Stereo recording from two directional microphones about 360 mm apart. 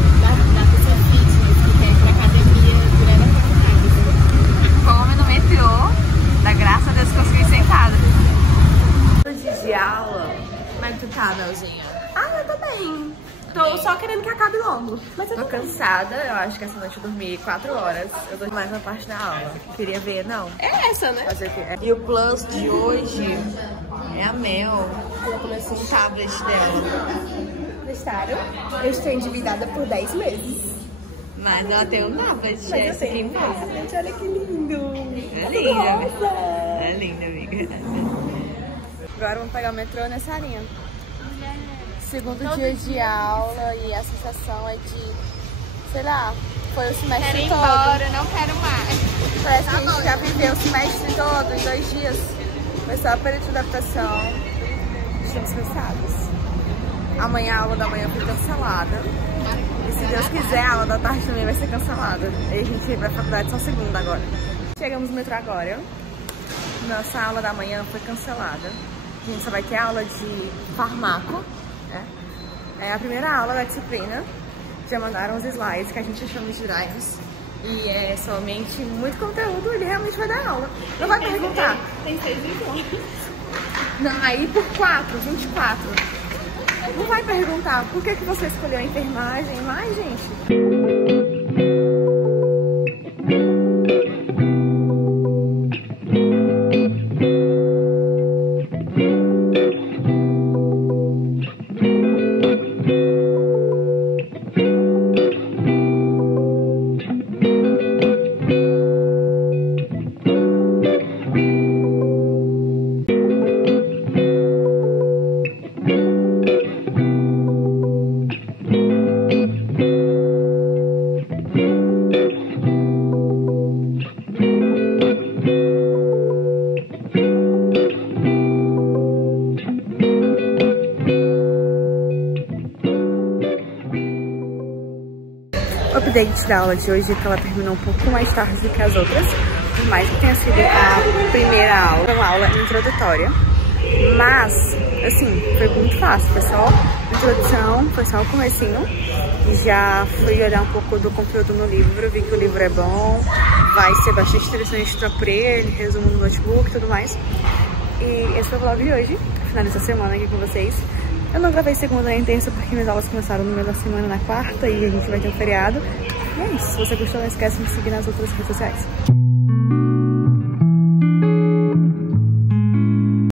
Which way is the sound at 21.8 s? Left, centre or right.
Centre.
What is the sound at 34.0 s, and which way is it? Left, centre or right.
Speech, centre.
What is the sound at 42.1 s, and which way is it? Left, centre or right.
Speech, centre.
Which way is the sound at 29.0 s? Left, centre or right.
Centre.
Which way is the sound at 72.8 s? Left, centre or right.
Centre.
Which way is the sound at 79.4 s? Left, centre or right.
Centre.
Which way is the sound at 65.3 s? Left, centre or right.
Centre.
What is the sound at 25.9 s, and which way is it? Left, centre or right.
A woman's voice, centre.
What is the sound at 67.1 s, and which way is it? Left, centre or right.
Speech, centre.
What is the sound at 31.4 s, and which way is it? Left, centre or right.
A woman's voice, right.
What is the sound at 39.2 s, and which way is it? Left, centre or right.
Speech, centre.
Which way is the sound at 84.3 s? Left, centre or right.
Centre.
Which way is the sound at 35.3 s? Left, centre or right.
Right.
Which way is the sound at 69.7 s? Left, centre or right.
Centre.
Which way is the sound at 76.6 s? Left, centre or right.
Centre.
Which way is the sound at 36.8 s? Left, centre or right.
Right.